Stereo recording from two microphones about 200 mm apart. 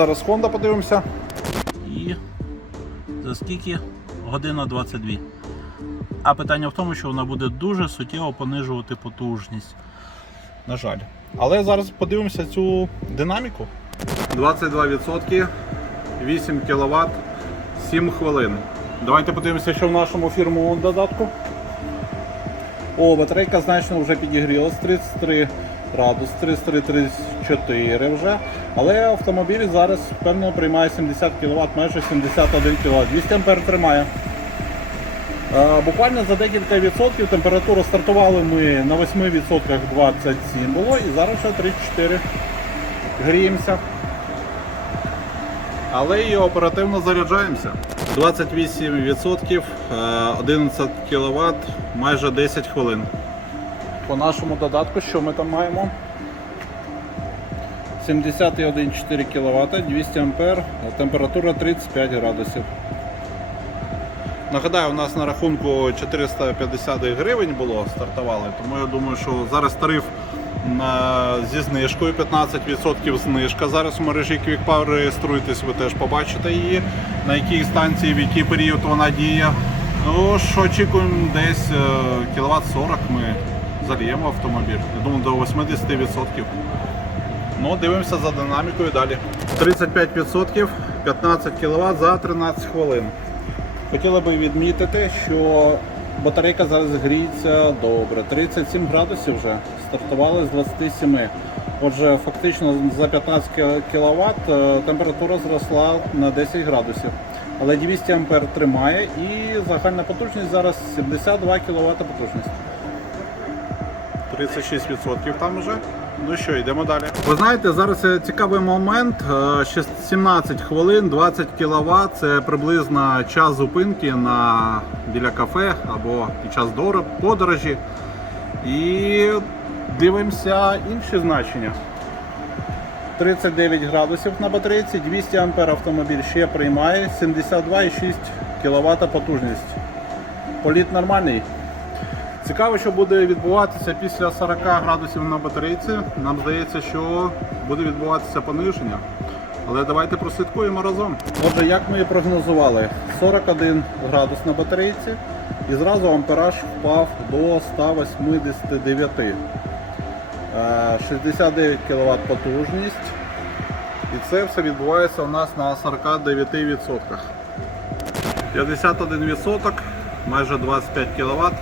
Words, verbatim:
Зараз Honda подивимося. І за скільки? Година двадцять дві. А питання в тому, що вона буде дуже суттєво понижувати потужність. На жаль. Але зараз подивимося цю динаміку. двадцять два відсотки, вісім кіловат, сім хвилин. Давайте подивимося, що в нашому фірмовому додатку. О, батарейка значно вже підігрілась, тридцять три градус, тридцять три тридцять чотири вже. Але автомобіль зараз впевнено приймає сімдесят кіловат, майже сімдесят один кіловат, двісті ампер тримає. А, буквально за декілька відсотків температуру стартували ми на восьми відсотках, двадцять сім було, і зараз ще тридцять чотири гріємося. Але і оперативно заряджаємося. двадцять вісім відсотків, одинадцять кіловат, майже десять хвилин. По нашому додатку, що ми там маємо? сімдесят один цілих чотири кіловата, двісті ампер, температура тридцять п'ять градусів. Нагадаю, у нас на рахунку чотириста п'ятдесят гривень було, стартували, тому я думаю, що зараз тариф зі знижкою, п'ятнадцять відсотків знижка зараз у мережі Quick Power, реєструйтесь, ви теж побачите її, на якій станції, в який період вона діє. Тож очікуємо десь кіловат сорок ми заліємо автомобіль, я думаю, до вісімдесят відсотків. Ну, дивимося за динамікою далі. тридцять п'ять відсотків, п'ятнадцять кіловат за тринадцять хвилин. Хотіла би відмітити, що батарейка зараз гріється добре, тридцять сім градусів вже, стартували з двадцяти семи. Отже, фактично за п'ятнадцять кіловат температура зросла на десять градусів. Але двісті ампер тримає і загальна потужність зараз сімдесят два кіловата потужність. тридцять шість відсотків там вже. Ну що, йдемо далі. Ви знаєте, зараз цікавий момент, сімнадцять хвилин, двадцять кіловат, це приблизно час зупинки на, біля кафе або під час подорожі. І дивимося інші значення. тридцять дев'ять градусів на батарейці, двісті ампер автомобіль ще приймає, сімдесят два цілих шість кіловата потужність. Політ нормальний. Цікаво, що буде відбуватися після сорока градусів на батарейці. Нам здається, що буде відбуватися пониження. Але давайте прослідкуємо разом. Отже, як ми і прогнозували, сорок один градус на батарейці і зразу ампераж впав до ста вісімдесяти дев'яти. шістдесят дев'ять кіловат потужність. І це все відбувається у нас на сорок дев'ять відсотках. п'ятдесят один відсоток. Майже двадцять п'ять кіловат,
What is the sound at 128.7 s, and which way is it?
Vehicle, 60° left (ahead or behind).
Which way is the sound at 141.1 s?
15° left (ahead or behind).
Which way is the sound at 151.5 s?
15° left (ahead or behind).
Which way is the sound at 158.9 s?
20° left (ahead or behind).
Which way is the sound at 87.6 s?
Centre (ahead or behind).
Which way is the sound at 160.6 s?
20° left (ahead or behind).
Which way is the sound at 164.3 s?
20° left (ahead or behind).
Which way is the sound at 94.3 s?
25° left (ahead or behind).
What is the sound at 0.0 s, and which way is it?
Speech, 5° left (ahead or behind).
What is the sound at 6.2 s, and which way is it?
Speech, 15° left (ahead or behind).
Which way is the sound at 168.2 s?
Centre (ahead or behind).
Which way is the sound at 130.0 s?
20° left (ahead or behind).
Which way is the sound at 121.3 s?
15° left (ahead or behind).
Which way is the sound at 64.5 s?
5° left (ahead or behind).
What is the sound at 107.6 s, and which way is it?
Speech, 20° left (ahead or behind).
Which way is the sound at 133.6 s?
15° left (ahead or behind).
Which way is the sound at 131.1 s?
10° left (ahead or behind).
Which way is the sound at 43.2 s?
15° left (ahead or behind).